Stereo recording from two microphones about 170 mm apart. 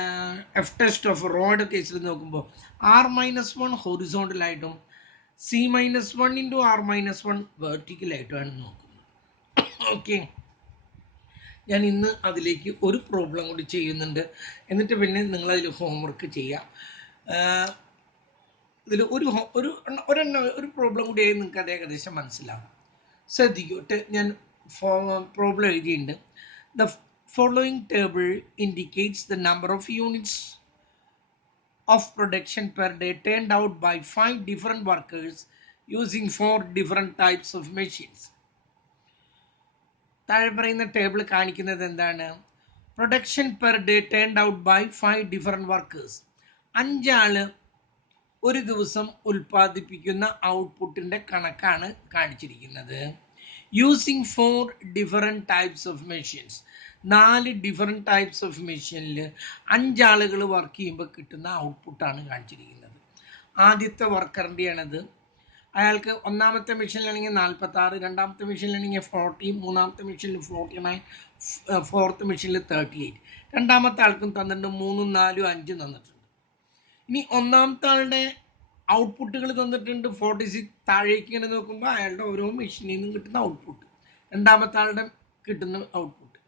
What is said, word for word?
F test of റോയുടെ കേസിൽ നോക്കുമ്പോൾ R minus one ഹൊറിസോണ്ടലായിട്ടും C minus one into R minus one വെർട്ടിക്കലായിട്ടുമാണ് നോക്കുന്നത്. Okay, ഞാൻ ഇന്ന് അതിലേക്ക് ഒരു പ്രോബ്ലം കൂടി ചെയ്യുന്നുണ്ട്, എന്നിട്ട് പിന്നെ നിങ്ങളതിൽ ഹോംവർക്ക് ചെയ്യാം. ഇതിൽ ഒരു ഒരു ഒരെണ്ണം ഒരു പ്രോബ്ലം കൂടിയായി നിങ്ങൾക്ക് അത് ഏകദേശം മനസ്സിലാവും. ശ്രദ്ധിക്കട്ടെ, ഞാൻ പ്രോബ്ലം എഴുതിയിട്ടുണ്ട്. The following table indicates the number of units of production per day turned out by five different workers using four different types of machines. താഴെ പറയുന്ന ടേബിൾ കാണിക്കുന്നത് എന്താണ്? Production per day turned out by five different workers. അഞ്ചാള് ഒരു ദിവസം ഉൽപ്പാദിപ്പിക്കുന്ന ഔട്ട്പുട്ടിൻ്റെ കണക്കാണ് കാണിച്ചിരിക്കുന്നത്. Using four different types of machines, നാല് ഡിഫറെൻറ്റ് ടൈപ്സ് ഓഫ് മെഷീനിൽ അഞ്ചാളുകൾ വർക്ക് ചെയ്യുമ്പോൾ കിട്ടുന്ന ഔട്ട്പുട്ടാണ് കാണിച്ചിരിക്കുന്നത്. ആദ്യത്തെ വർക്കറിൻ്റെയാണത്. അയാൾക്ക് ഒന്നാമത്തെ മെഷീനിലാണെങ്കിൽ നാൽപ്പത്താറ്, രണ്ടാമത്തെ മെഷീനിലാണെങ്കിൽ ഫോർട്ടി, മൂന്നാമത്തെ മെഷീനിൽ ഫോർട്ടി നയൻ, ഫോർത്ത് മെഷീനിൽ തേർട്ടി എയ്റ്റ്. രണ്ടാമത്തെ ആൾക്കും തന്നിട്ടുണ്ട് മൂന്നും നാലും അഞ്ചും തന്നിട്ടുണ്ട്. ഇനി ഒന്നാമത്തെ ആളുടെ ഔട്ട്പുട്ടുകൾ തന്നിട്ടുണ്ട് ഫോർട്ടി സിക്സ്. താഴേക്ക് ഇങ്ങനെ നോക്കുമ്പോൾ അയാളുടെ ഓരോ മെഷീനിൽ നിന്നും കിട്ടുന്ന ഔട്ട്പുട്ട്, രണ്ടാമത്തെ ആളുടെ കിട്ടുന്ന ഔട്ട്പുട്ട്.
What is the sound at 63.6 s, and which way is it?
Speech, 65° left (ahead or behind).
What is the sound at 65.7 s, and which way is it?
Speech, 60° left (ahead or behind).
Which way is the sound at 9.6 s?
65° left (ahead or behind).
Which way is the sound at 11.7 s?
65° left (ahead or behind).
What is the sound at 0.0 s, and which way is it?
A man's voice, 65° left (ahead or behind).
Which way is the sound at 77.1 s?
60° left (ahead or behind).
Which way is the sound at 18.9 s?
60° left (ahead or behind).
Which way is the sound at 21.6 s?
65° left (ahead or behind).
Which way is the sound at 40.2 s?
65° left (ahead or behind).